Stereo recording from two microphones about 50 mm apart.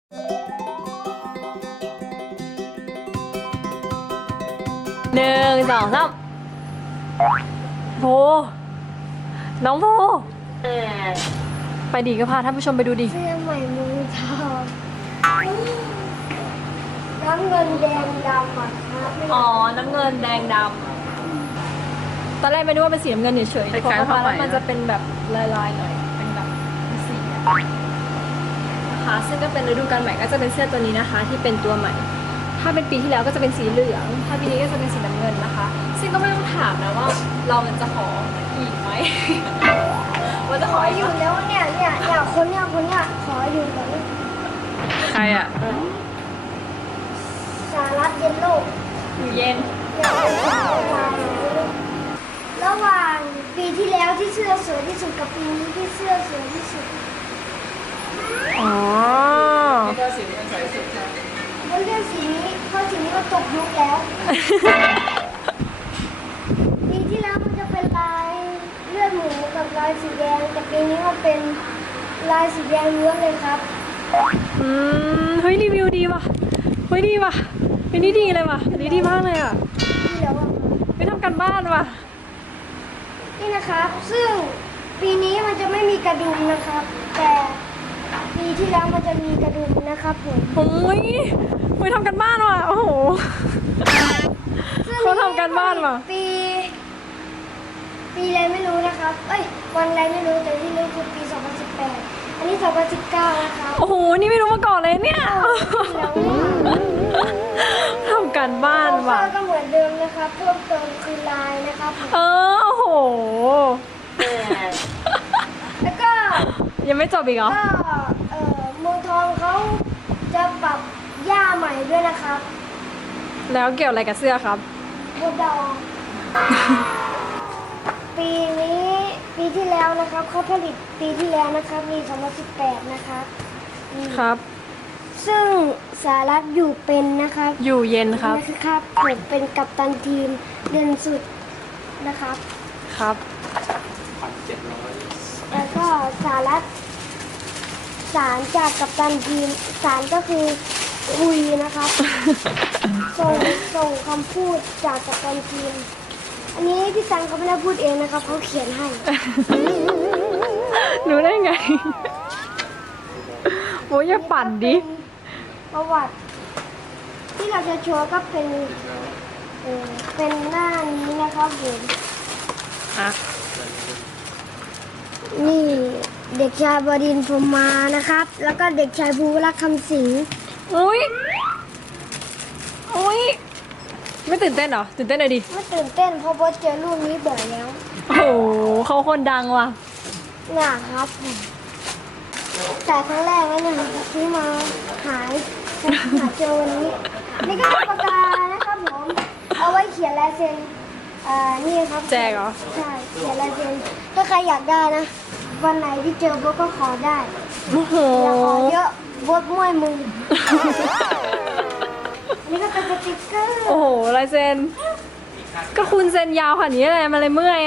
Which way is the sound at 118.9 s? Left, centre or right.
Centre.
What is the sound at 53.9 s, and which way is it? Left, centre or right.
Children playing, centre.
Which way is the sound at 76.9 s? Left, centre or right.
Centre.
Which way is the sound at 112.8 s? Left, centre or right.
Centre.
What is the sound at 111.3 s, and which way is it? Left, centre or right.
Speech, centre.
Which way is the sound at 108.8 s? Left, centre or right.
Centre.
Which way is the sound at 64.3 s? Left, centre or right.
Centre.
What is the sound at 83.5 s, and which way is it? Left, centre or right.
A woman's voice, centre.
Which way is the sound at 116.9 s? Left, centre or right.
Centre.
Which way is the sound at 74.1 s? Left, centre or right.
Right.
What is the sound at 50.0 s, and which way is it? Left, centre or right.
Music, centre.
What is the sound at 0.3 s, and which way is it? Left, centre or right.
Music, centre.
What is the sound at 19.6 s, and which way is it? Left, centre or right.
A woman's voice, left.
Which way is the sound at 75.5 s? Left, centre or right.
Centre.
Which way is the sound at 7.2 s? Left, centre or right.
Centre.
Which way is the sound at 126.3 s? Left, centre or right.
Centre.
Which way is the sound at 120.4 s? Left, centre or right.
Centre.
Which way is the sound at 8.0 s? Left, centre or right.
Centre.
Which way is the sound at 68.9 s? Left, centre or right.
Right.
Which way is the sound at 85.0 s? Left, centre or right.
Centre.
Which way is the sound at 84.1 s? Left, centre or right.
Centre.